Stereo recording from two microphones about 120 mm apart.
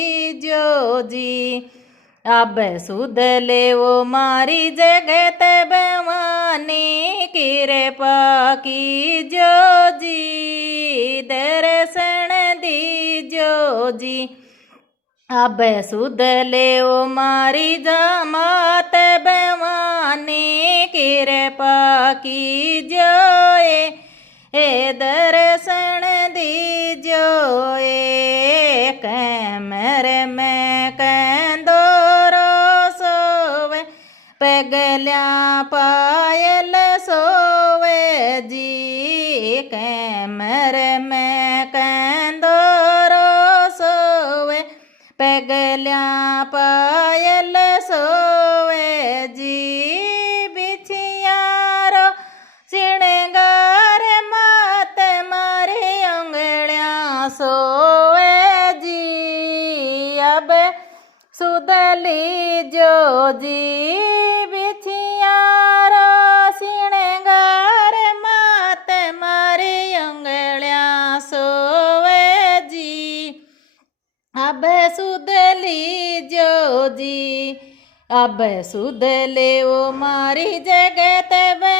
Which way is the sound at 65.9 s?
40° right (ahead or behind).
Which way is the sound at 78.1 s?
40° left (ahead or behind).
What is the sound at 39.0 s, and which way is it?
Music, 30° left (ahead or behind).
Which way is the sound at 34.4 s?
25° left (ahead or behind).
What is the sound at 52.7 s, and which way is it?
Singing, 20° left (ahead or behind).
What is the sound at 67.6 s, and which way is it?
Carnatic music, 25° left (ahead or behind).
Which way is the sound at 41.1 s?
25° left (ahead or behind).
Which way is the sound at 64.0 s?
40° right (ahead or behind).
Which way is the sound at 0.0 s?
25° left (ahead or behind).